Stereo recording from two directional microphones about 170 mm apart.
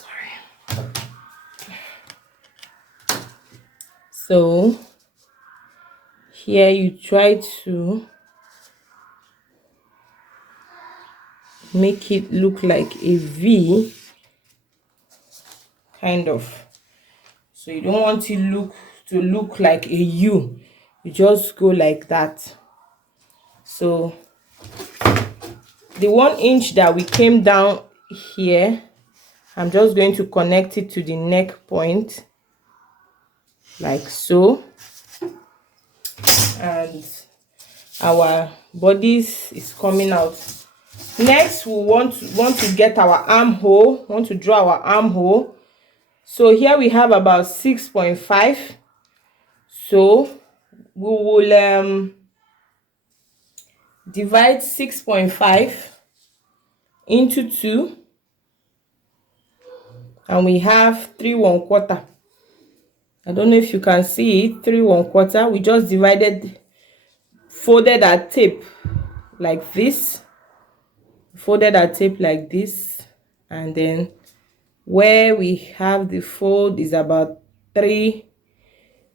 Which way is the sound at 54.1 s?
50° left (ahead or behind).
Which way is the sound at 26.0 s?
35° left (ahead or behind).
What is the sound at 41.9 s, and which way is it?
Speech, 40° left (ahead or behind).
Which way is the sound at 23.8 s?
40° left (ahead or behind).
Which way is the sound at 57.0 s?
35° left (ahead or behind).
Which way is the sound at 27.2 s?
25° left (ahead or behind).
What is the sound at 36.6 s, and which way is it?
Speech, 60° left (ahead or behind).